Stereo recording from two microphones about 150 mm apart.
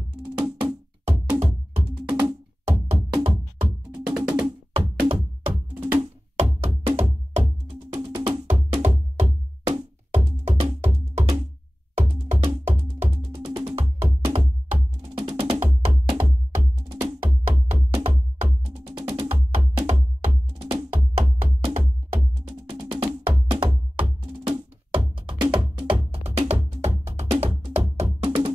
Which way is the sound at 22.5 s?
25° right (ahead or behind).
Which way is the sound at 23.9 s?
35° right (ahead or behind).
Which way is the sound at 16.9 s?
20° right (ahead or behind).